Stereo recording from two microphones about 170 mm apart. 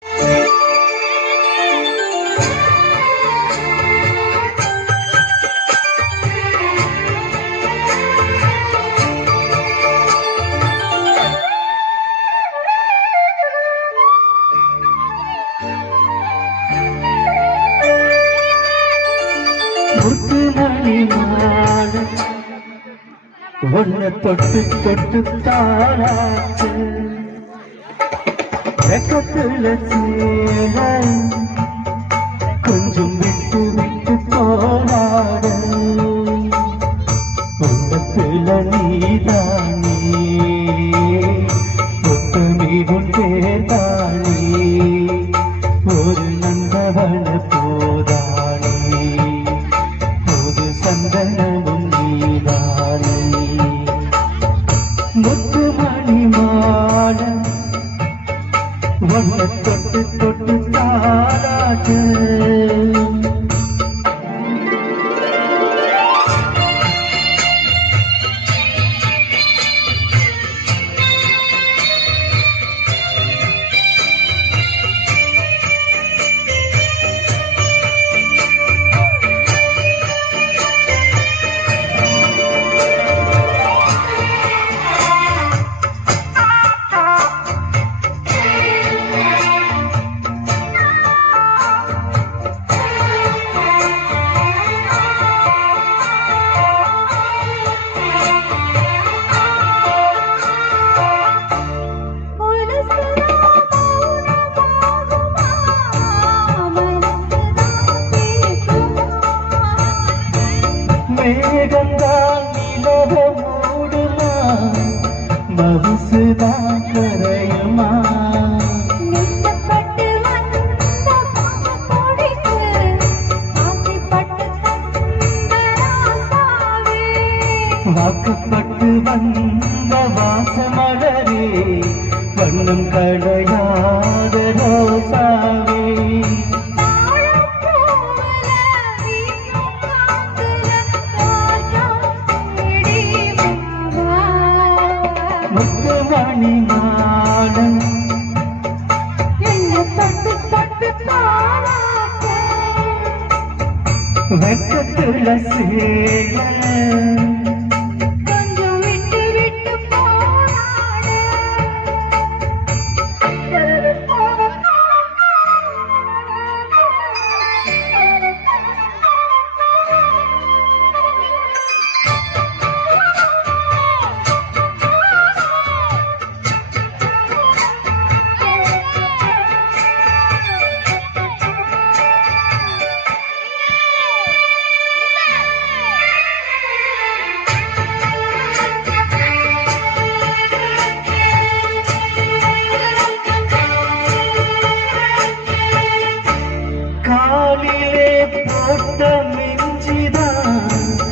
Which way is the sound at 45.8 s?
35° right (ahead or behind).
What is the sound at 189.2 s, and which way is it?
Music, 50° right (ahead or behind).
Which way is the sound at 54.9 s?
30° right (ahead or behind).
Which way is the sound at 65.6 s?
35° right (ahead or behind).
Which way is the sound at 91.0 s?
40° right (ahead or behind).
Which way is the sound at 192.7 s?
40° right (ahead or behind).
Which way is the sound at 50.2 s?
40° right (ahead or behind).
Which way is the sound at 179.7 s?
85° right.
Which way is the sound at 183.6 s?
35° right (ahead or behind).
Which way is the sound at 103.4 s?
40° right (ahead or behind).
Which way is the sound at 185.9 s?
5° right (ahead or behind).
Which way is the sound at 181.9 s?
80° right.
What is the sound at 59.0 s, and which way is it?
Music, 30° right (ahead or behind).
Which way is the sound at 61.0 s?
30° right (ahead or behind).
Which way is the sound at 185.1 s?
60° right (ahead or behind).